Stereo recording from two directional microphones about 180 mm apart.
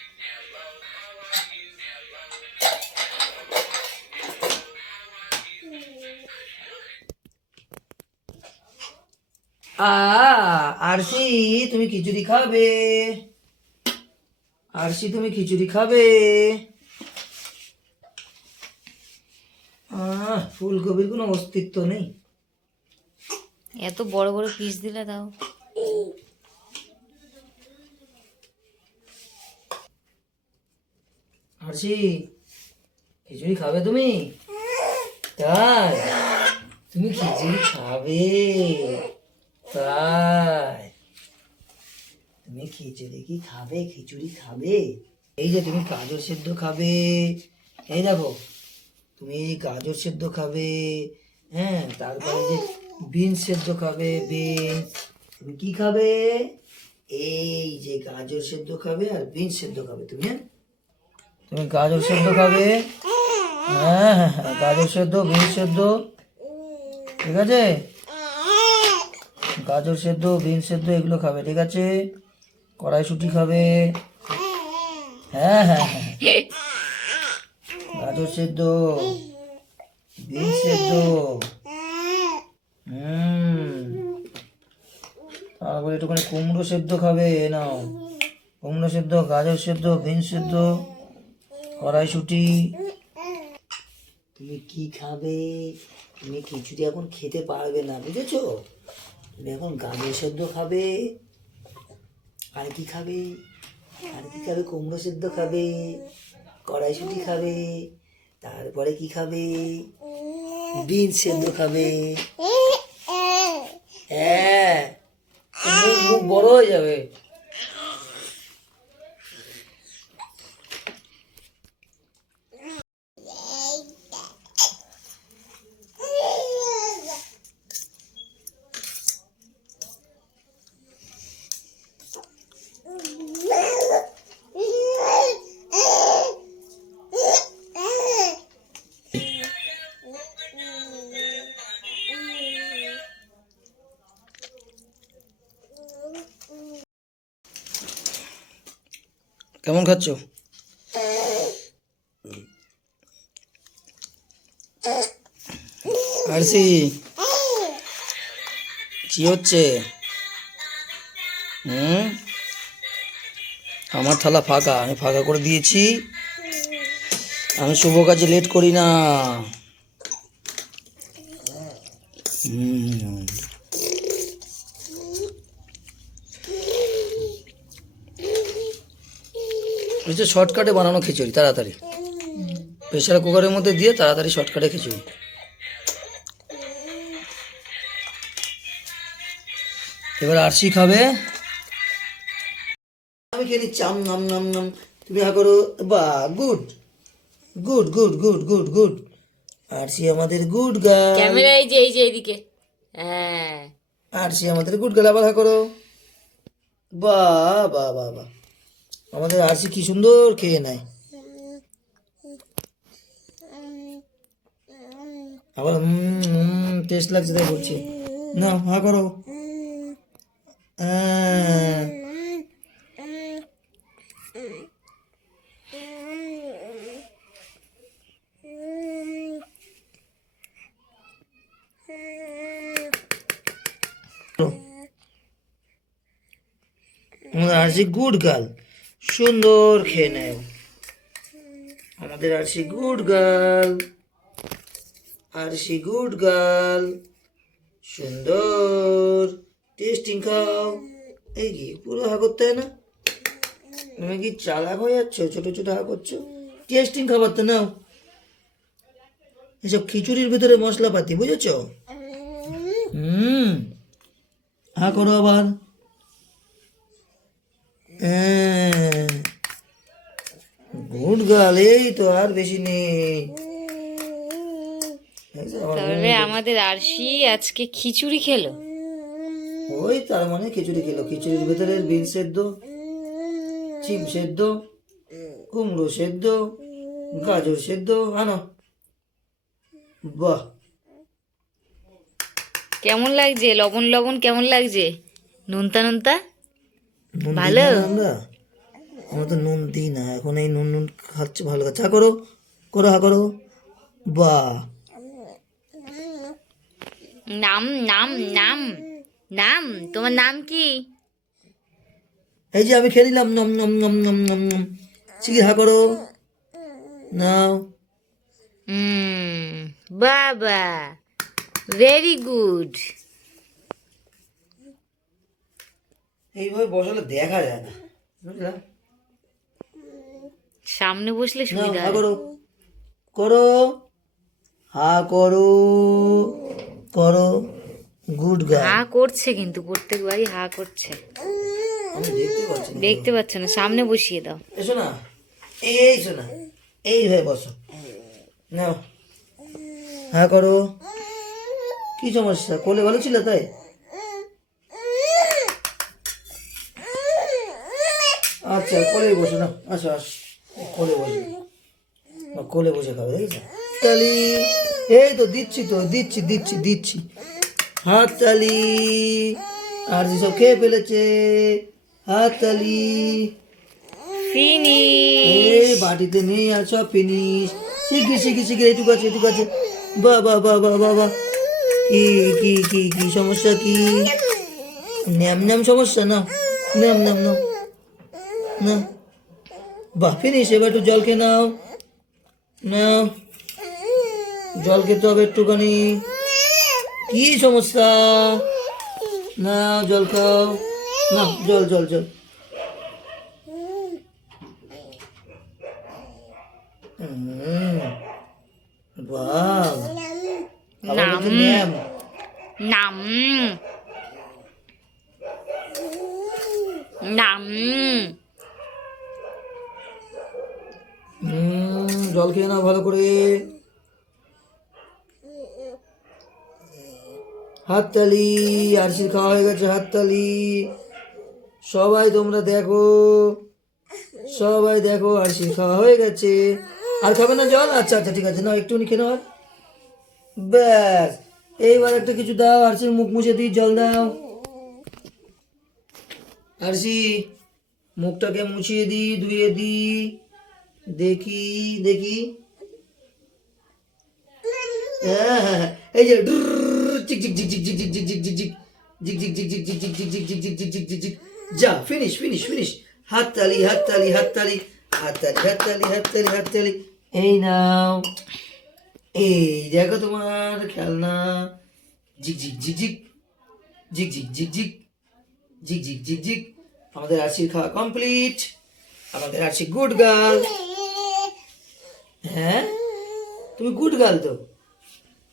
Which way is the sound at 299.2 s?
55° left (ahead or behind).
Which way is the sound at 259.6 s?
75° left (ahead or behind).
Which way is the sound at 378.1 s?
35° left (ahead or behind).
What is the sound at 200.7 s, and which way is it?
Music, 35° left (ahead or behind).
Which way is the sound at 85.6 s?
5° left (ahead or behind).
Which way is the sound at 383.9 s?
10° left (ahead or behind).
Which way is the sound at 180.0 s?
15° right (ahead or behind).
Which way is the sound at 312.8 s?
65° left (ahead or behind).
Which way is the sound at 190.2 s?
5° right (ahead or behind).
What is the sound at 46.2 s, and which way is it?
Speech, 35° right (ahead or behind).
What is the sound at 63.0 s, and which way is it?
Babbling, 35° right (ahead or behind).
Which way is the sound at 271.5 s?
55° left (ahead or behind).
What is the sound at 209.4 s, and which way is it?
Speech, 35° left (ahead or behind).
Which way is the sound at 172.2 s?
30° right (ahead or behind).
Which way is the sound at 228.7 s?
15° left (ahead or behind).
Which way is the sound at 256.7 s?
60° left (ahead or behind).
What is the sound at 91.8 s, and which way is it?
A man's voice, 5° right (ahead or behind).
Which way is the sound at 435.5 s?
30° left (ahead or behind).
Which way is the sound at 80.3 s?
45° right (ahead or behind).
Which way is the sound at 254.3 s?
20° left (ahead or behind).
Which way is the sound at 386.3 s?
15° left (ahead or behind).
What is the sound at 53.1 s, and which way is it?
Speech, 35° right (ahead or behind).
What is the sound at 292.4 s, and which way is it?
Speech, 15° left (ahead or behind).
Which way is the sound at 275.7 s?
10° left (ahead or behind).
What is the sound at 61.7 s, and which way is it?
Speech, centre (ahead or behind).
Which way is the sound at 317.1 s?
75° left (ahead or behind).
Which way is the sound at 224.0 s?
20° left (ahead or behind).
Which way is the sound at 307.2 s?
15° left (ahead or behind).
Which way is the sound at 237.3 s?
50° left (ahead or behind).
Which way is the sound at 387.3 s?
15° left (ahead or behind).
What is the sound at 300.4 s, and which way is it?
Speech, 65° left (ahead or behind).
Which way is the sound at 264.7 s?
35° left (ahead or behind).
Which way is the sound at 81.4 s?
45° right (ahead or behind).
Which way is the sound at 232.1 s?
15° left (ahead or behind).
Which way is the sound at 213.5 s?
15° left (ahead or behind).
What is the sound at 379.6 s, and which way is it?
Baby cry, 20° left (ahead or behind).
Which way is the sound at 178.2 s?
60° left (ahead or behind).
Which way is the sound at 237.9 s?
50° left (ahead or behind).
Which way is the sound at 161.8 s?
20° right (ahead or behind).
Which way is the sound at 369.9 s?
25° left (ahead or behind).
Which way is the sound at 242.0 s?
15° left (ahead or behind).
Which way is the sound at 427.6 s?
25° left (ahead or behind).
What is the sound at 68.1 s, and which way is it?
Babbling, 40° right (ahead or behind).